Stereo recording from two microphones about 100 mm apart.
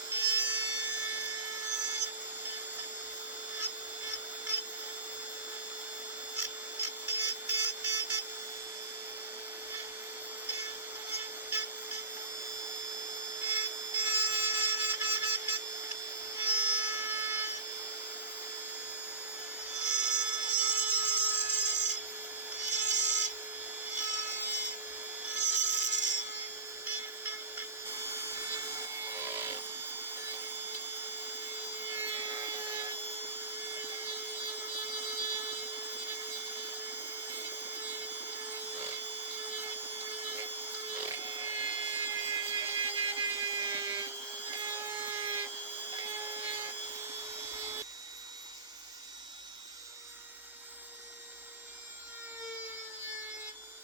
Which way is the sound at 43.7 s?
30° right (ahead or behind).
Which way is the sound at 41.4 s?
25° right (ahead or behind).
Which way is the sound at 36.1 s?
20° right (ahead or behind).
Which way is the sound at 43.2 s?
30° right (ahead or behind).